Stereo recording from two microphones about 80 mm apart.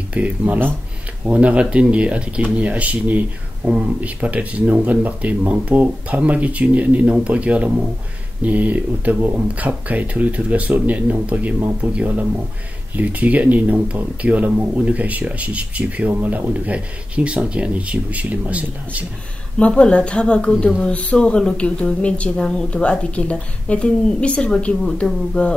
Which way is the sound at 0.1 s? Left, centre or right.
Centre.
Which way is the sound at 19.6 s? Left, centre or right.
Centre.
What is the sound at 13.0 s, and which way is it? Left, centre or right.
Speech, centre.